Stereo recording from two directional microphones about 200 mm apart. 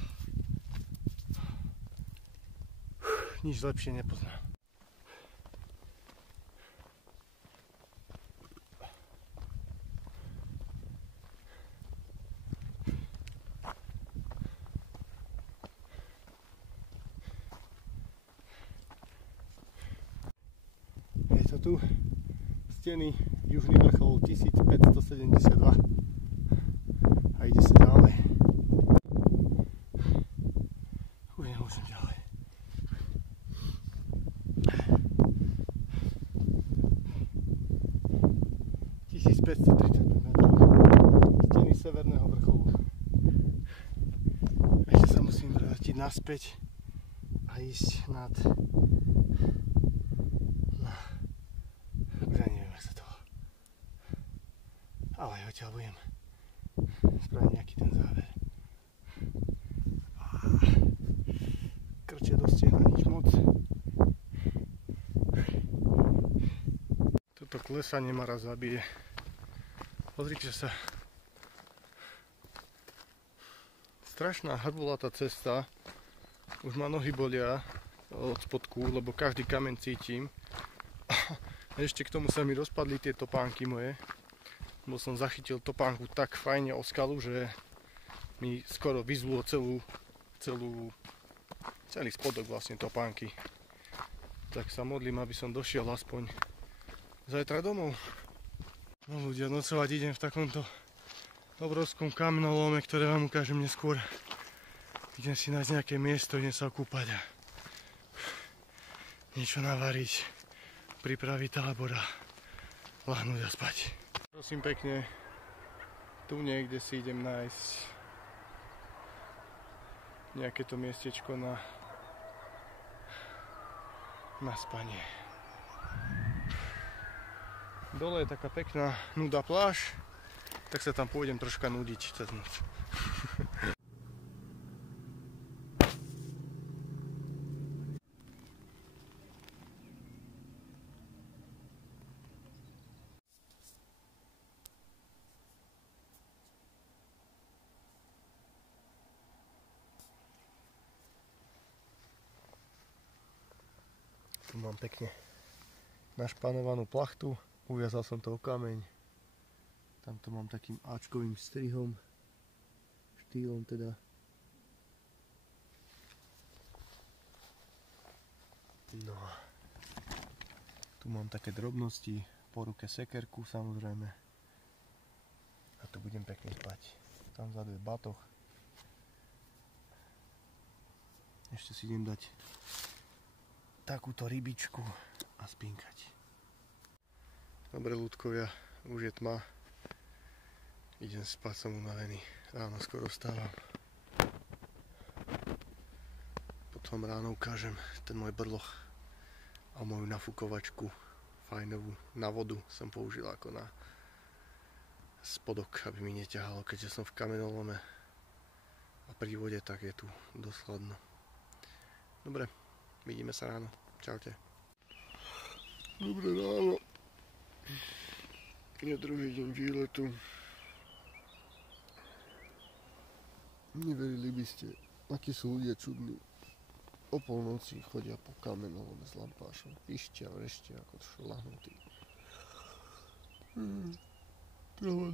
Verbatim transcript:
Nič lepšie nepoznám. Je to tu stený južný vrchol tisícpäťstosedemdesiatdva a ide sa ďalej. Už nemôžem ďalej. tisícpäťstotridsaťpäť metrov steny severného vrcholu. Ešte sa musím vrátiť naspäť a ísť nad na už aj neviem, jak sa to ale ja odtiaľ budem spraviť nejaký ten záver. Krčia do stehna, nič moc. Toto klesanie ma raz zabije. Pozrite sa. Strašná hrbolatá cesta. Už ma nohy bolia od spodku, lebo každý kameň cítim. A ešte k tomu sa mi rozpadli tie topánky moje. Bo som zachytil topánku tak fajne o skalu, že mi skoro vyzvulo celú, celú, celý spodok vlastne topánky. Tak sa modlím, aby som došiel aspoň zajtra domov. No ľudia, nocovať idem v takomto obrovskom kamenolome, ktoré vám ukážem neskôr. Idem si nájsť nejaké miesto, idem sa okúpať a niečo navariť, pripraviť tábor a lahnúť a spať. Prosím pekne, tu niekde si idem nájsť nejaké to miestečko na, na spanie. Dole je taká pekná nuda pláž, tak sa tam pôjdem troška nudiť cez noc. Tu mám pekne našpanovanú plachtu. Uviazal som to o kameň. Tamto mám takým áčkovým strihom, štýlom teda. No a tu mám také drobnosti, po ruke sekerku samozrejme. A tu budem pekne spať. Tam vzadu je batoh. Ešte si idem dať takúto rybičku a spinkať. Dobre ľudkovia, už je tma. Idem spať, som unavený. Ráno skoro vstávam. Potom ráno ukážem ten môj brloch a moju nafúkovačku fajnovú na vodu som použil ako na spodok, aby mi neťahalo, keďže som v kamenolome a pri vode, tak je tu dosť chladno. Dobre, vidíme sa ráno. Čaute. Dobré ráno. Je druhý deň výletu. Neverili by ste, akí sú ľudia čudní. O polnoci chodia po kamenolome s lampášom. Pištia, vreštia ako šlahnutí. Hmm.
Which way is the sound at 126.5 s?
Centre (ahead or behind).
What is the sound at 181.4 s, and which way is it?
Speech, 5° right (ahead or behind).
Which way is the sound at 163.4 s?
20° right (ahead or behind).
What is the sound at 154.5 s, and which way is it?
Speech, 10° right (ahead or behind).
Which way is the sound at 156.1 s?
Centre (ahead or behind).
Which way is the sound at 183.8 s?
10° right (ahead or behind).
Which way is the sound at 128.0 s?
Centre (ahead or behind).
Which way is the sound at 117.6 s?
10° left (ahead or behind).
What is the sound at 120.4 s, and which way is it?
Speech, 5° left (ahead or behind).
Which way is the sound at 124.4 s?
5° left (ahead or behind).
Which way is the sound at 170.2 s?
25° left (ahead or behind).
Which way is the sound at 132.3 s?
5° right (ahead or behind).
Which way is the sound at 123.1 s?
5° left (ahead or behind).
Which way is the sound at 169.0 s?
10° right (ahead or behind).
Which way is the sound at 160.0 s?
5° right (ahead or behind).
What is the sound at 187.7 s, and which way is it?
Speech, 5° right (ahead or behind).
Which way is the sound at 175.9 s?
5° left (ahead or behind).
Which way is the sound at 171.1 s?
5° right (ahead or behind).